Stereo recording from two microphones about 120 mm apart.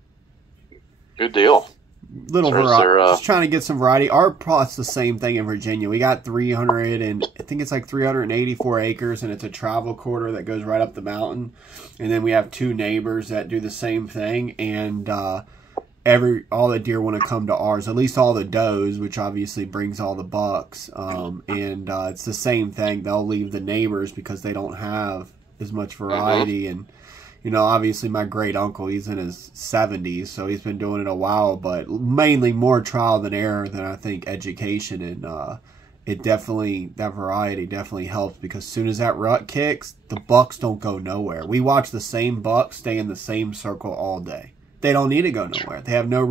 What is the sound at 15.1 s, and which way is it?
Speech, 25° right (ahead or behind).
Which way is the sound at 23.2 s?
30° right (ahead or behind).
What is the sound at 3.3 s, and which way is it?
Speech, 25° right (ahead or behind).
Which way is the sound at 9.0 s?
15° right (ahead or behind).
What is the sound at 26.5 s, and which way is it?
Speech, 25° right (ahead or behind).